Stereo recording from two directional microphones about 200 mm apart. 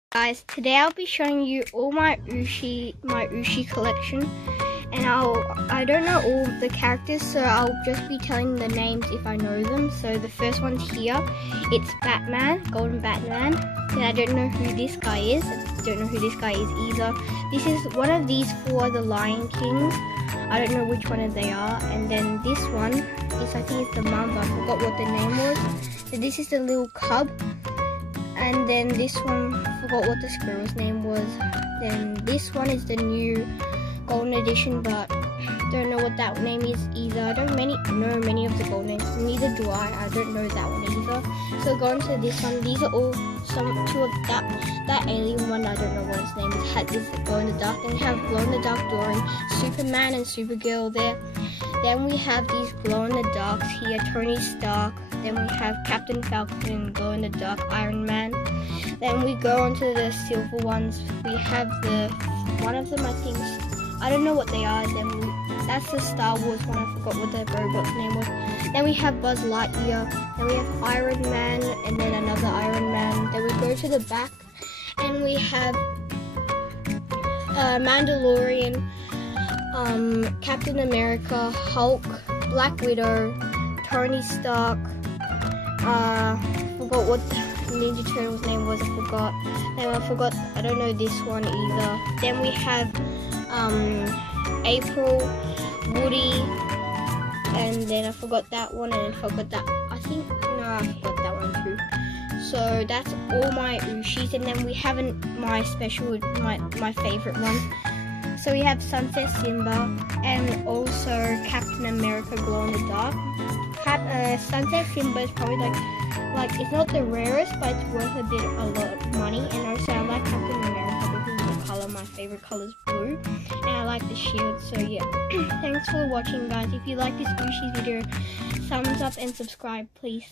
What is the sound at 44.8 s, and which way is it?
Speech, 25° left (ahead or behind).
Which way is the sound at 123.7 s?
5° left (ahead or behind).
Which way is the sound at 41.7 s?
20° left (ahead or behind).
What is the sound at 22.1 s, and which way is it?
Speech, 10° left (ahead or behind).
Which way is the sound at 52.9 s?
5° left (ahead or behind).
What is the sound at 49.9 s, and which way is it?
Speech, 20° left (ahead or behind).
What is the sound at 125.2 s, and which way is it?
Music, 5° left (ahead or behind).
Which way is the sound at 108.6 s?
10° left (ahead or behind).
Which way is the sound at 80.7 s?
20° left (ahead or behind).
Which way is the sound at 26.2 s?
15° left (ahead or behind).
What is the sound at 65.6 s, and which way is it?
Speech, 10° left (ahead or behind).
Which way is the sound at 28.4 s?
15° left (ahead or behind).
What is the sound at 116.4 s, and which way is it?
Music, 5° left (ahead or behind).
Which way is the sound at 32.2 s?
20° left (ahead or behind).